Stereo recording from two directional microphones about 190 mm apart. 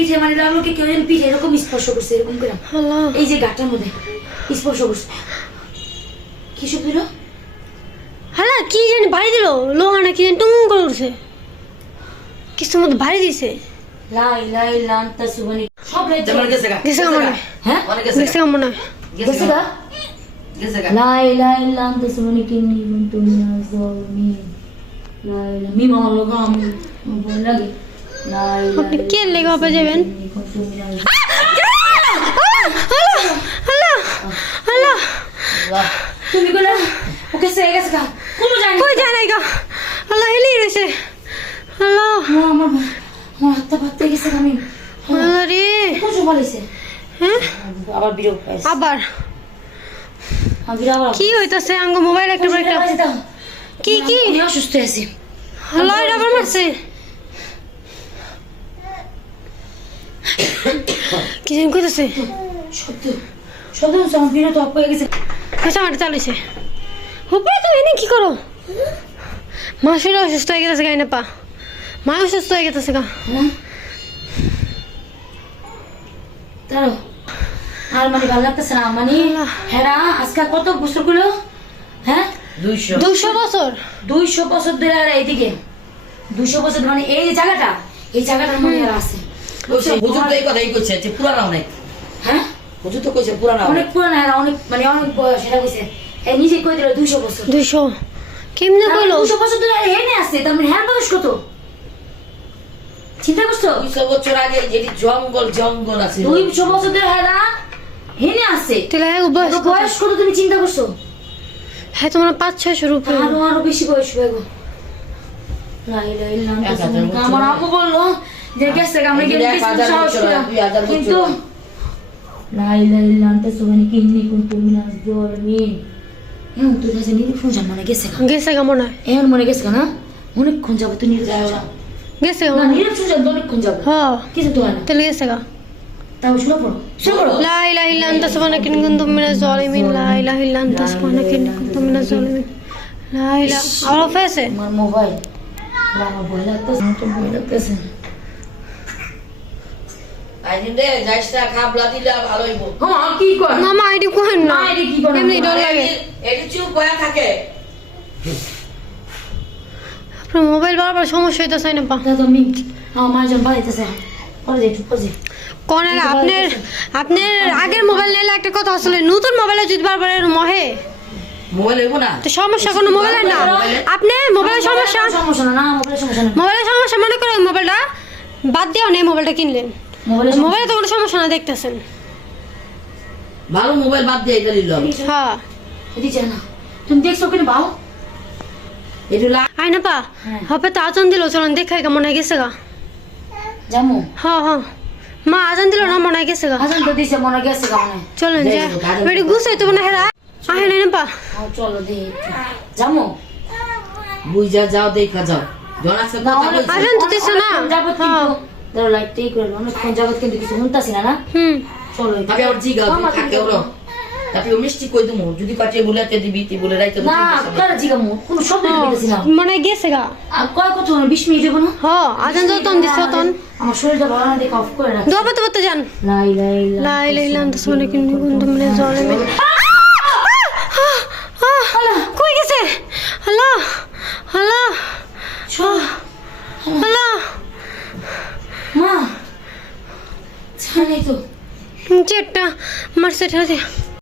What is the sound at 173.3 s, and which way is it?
A woman's voice, centre (ahead or behind).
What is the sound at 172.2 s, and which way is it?
A woman's voice, 15° right (ahead or behind).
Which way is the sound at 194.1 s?
10° right (ahead or behind).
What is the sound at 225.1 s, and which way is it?
Speech, 15° right (ahead or behind).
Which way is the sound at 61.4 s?
Centre (ahead or behind).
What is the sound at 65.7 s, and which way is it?
A man's voice, 5° right (ahead or behind).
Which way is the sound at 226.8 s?
20° right (ahead or behind).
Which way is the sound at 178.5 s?
5° right (ahead or behind).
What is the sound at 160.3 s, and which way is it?
A woman's voice, 15° right (ahead or behind).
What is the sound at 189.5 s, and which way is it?
A woman's voice, 5° right (ahead or behind).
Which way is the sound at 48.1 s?
65° right (ahead or behind).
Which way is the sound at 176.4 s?
10° right (ahead or behind).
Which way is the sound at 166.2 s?
10° right (ahead or behind).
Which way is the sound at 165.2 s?
20° right (ahead or behind).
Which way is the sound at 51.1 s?
15° right (ahead or behind).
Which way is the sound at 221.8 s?
20° right (ahead or behind).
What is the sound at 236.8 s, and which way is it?
Babbling, 10° right (ahead or behind).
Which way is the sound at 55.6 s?
10° right (ahead or behind).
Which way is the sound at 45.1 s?
15° right (ahead or behind).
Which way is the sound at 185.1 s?
20° right (ahead or behind).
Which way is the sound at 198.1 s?
10° right (ahead or behind).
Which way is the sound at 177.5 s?
5° right (ahead or behind).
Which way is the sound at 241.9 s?
20° right (ahead or behind).